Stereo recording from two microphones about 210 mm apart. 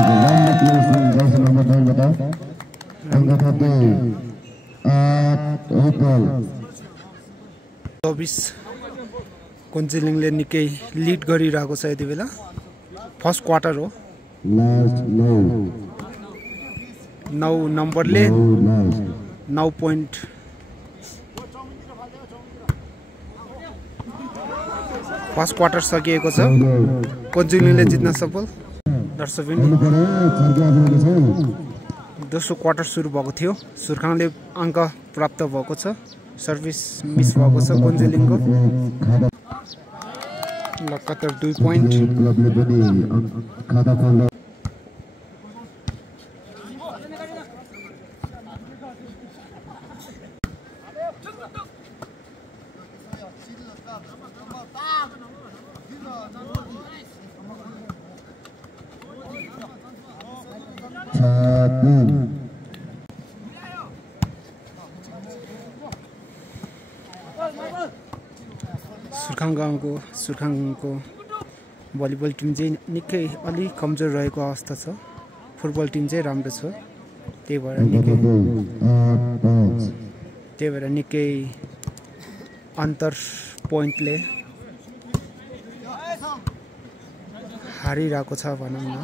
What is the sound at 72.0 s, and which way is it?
Speech, 10° left (ahead or behind).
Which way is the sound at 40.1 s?
10° right (ahead or behind).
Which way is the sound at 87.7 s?
15° left (ahead or behind).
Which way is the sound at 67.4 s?
Centre (ahead or behind).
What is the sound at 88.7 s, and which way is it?
Speech, centre (ahead or behind).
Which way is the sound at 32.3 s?
10° left (ahead or behind).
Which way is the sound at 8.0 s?
5° left (ahead or behind).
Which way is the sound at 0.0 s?
15° right (ahead or behind).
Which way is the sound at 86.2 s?
15° left (ahead or behind).